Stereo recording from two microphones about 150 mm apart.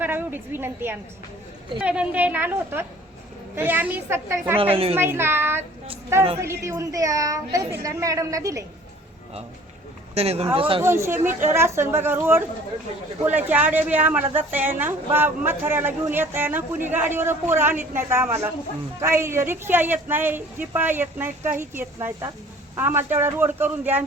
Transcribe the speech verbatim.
करावी एवढीच विनंती आमची. निवेदन द्यायला आलो होतो तरी आम्ही सत्तावीस अठ्ठावीस महिला तहसीलीत येऊन तहसीलदार मॅडमला दिले. दोनशे मीटर रासन बघा, रोड पुलाच्या आडे बी आम्हाला जाता येईना, बा म्हाताऱ्याला घेऊन येता येईना, कुणी गाडीवर पोरं आणत नाहीत आम्हाला, काही रिक्षा येत नाही, जिपा येत नाहीत, काहीच येत नाहीत. आम्हाला तेवढा रोड करून द्या.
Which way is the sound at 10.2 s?
45° right (ahead or behind).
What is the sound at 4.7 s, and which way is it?
Speech, 40° right (ahead or behind).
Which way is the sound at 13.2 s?
10° right (ahead or behind).